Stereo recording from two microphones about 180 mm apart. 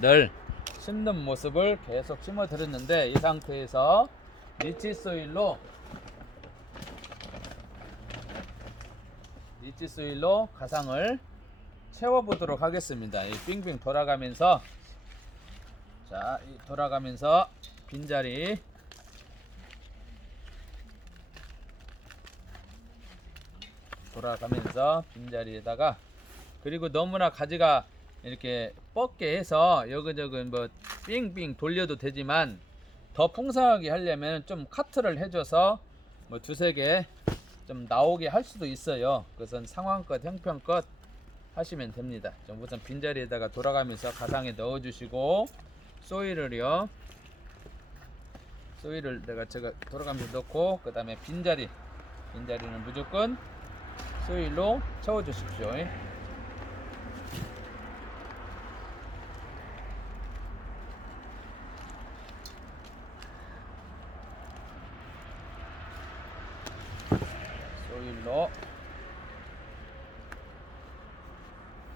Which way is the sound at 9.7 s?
20° left (ahead or behind).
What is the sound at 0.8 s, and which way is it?
Speech, 25° left (ahead or behind).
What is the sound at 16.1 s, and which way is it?
Speech, 5° right (ahead or behind).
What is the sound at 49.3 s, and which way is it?
Speech, 20° left (ahead or behind).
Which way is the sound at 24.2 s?
15° left (ahead or behind).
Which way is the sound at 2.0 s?
20° left (ahead or behind).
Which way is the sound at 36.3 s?
30° left (ahead or behind).